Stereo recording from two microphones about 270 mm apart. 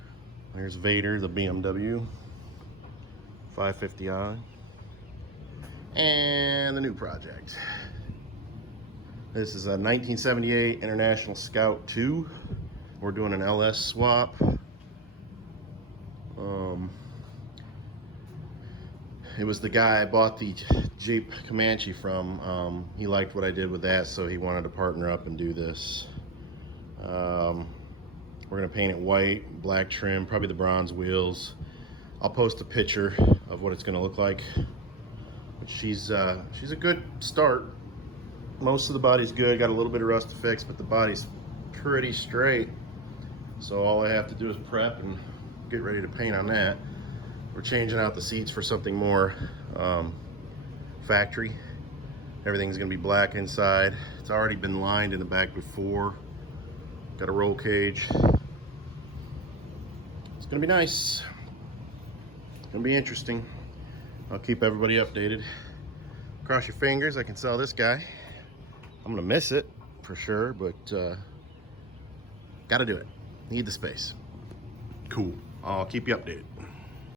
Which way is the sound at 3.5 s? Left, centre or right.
Centre.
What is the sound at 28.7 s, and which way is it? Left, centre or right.
Speech, centre.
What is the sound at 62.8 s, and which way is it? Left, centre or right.
Speech, centre.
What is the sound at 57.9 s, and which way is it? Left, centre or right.
Speech, centre.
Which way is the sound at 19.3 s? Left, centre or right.
Centre.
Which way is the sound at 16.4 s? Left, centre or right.
Centre.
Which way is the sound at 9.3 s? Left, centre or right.
Centre.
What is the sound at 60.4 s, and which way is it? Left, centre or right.
Speech, centre.